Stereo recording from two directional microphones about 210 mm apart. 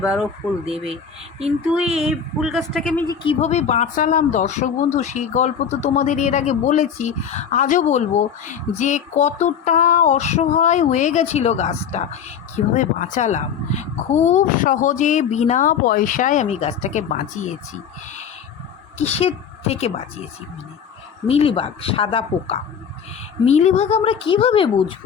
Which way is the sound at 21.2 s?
25° left (ahead or behind).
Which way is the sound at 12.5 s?
35° left (ahead or behind).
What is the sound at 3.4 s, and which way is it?
Speech, 30° left (ahead or behind).